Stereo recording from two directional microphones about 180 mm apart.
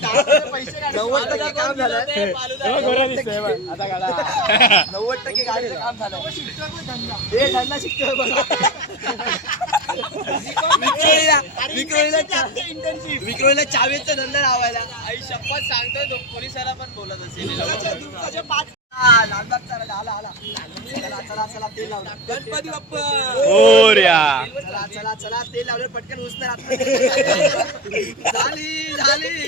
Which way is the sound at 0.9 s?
30° left (ahead or behind).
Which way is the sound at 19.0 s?
75° left (ahead or behind).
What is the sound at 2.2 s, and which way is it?
A man's voice, 45° left (ahead or behind).